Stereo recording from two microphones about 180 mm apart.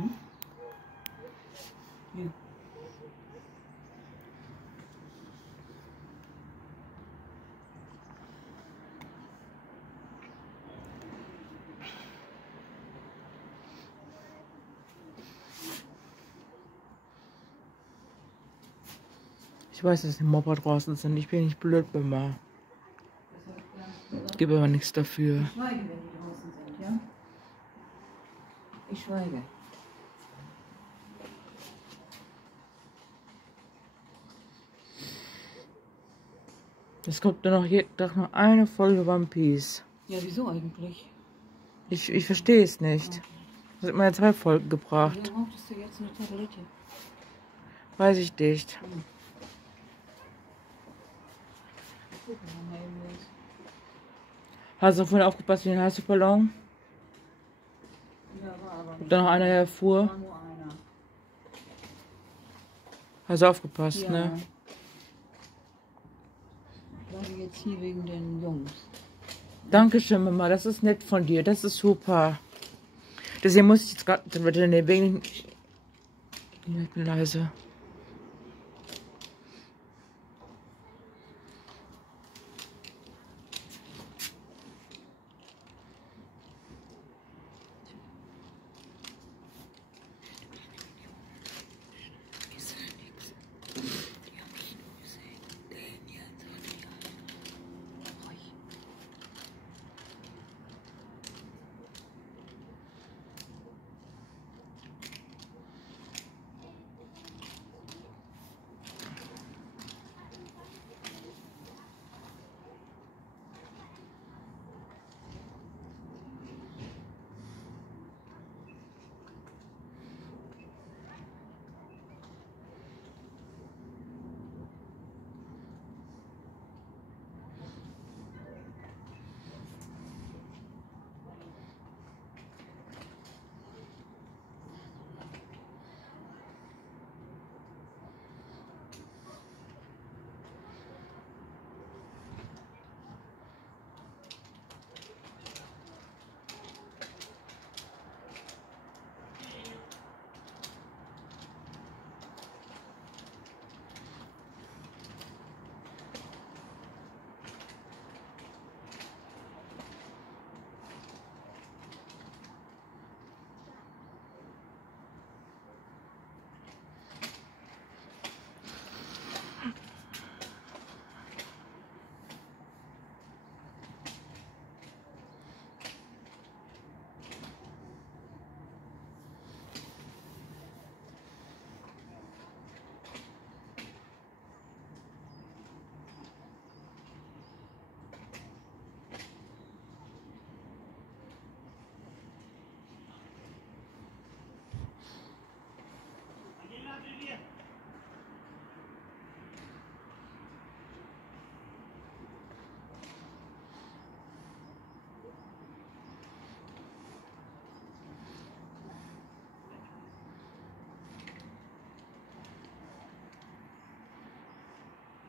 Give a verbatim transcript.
Yeah. Ich weiß, dass die Mopper draußen sind. Ich bin nicht blöd, Mama. Ich gebe aber nichts dafür. Ich schweige, wenn die draußen sind, ja? Ich schweige. Es kommt nur noch jeden Tag noch eine Folge One Piece. Ja, wieso eigentlich? Ich, ich verstehe es nicht. Okay. Das hat mir ja zwei Folgen gebracht. Warum brauchst du jetzt eine Tablette? Weiß ich nicht. Hm. Hast du vorhin aufgepasst wie den Heißluftballon? Ja, war aber nicht. Und dann noch einer herfuhr. War nur einer. Hast du aufgepasst, ja. Ne? Ich bleibe jetzt hier wegen den Jungs. Dankeschön, Mama, das ist nett von dir, das ist super. Deswegen muss ich jetzt gerade wegen. Ich bin leise.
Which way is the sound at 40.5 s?
50° left (ahead or behind).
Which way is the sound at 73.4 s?
20° left (ahead or behind).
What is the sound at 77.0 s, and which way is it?
Speech, 5° left (ahead or behind).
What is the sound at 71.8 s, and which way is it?
Speech, 20° left (ahead or behind).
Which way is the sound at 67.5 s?
45° left (ahead or behind).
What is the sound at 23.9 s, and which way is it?
Speech, 5° left (ahead or behind).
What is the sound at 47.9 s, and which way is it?
Speech, 10° left (ahead or behind).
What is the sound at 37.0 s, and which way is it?
A woman's voice, 25° left (ahead or behind).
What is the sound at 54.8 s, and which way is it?
Speech, 30° left (ahead or behind).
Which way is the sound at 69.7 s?
25° left (ahead or behind).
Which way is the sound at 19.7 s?
20° left (ahead or behind).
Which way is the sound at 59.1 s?
30° left (ahead or behind).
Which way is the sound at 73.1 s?
5° left (ahead or behind).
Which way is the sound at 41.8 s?
20° left (ahead or behind).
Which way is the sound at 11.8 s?
10° left (ahead or behind).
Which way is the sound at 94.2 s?
70° left (ahead or behind).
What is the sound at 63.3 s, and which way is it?
Speech, 10° left (ahead or behind).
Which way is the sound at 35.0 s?
25° left (ahead or behind).